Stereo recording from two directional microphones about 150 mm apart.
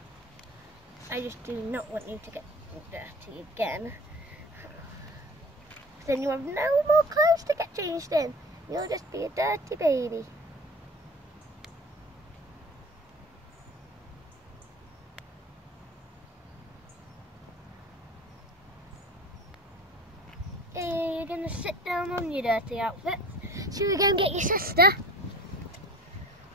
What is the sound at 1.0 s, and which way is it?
Speech, 15° right (ahead or behind).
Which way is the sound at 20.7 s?
15° right (ahead or behind).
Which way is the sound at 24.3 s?
70° right (ahead or behind).